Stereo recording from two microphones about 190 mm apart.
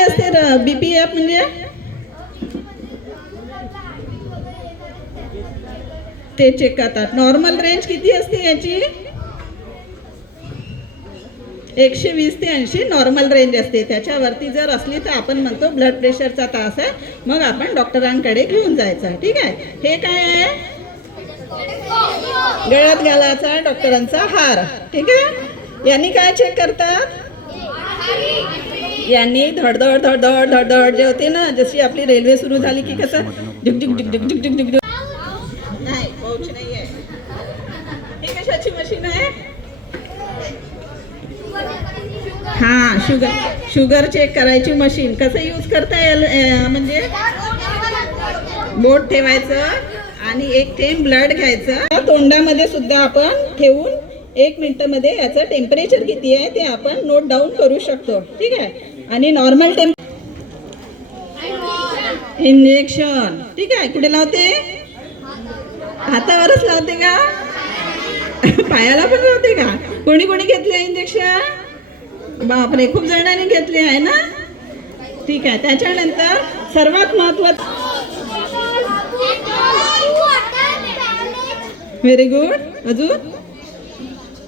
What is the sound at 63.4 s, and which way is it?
A woman's voice, 45° right (ahead or behind).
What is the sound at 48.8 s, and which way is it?
A woman's voice, 55° left (ahead or behind).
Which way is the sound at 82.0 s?
45° left (ahead or behind).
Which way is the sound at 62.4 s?
40° right (ahead or behind).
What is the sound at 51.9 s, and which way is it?
A woman's voice, 35° left (ahead or behind).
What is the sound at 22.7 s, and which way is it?
A woman's voice, 45° left (ahead or behind).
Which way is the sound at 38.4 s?
60° left (ahead or behind).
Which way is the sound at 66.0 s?
45° right (ahead or behind).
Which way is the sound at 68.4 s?
50° right (ahead or behind).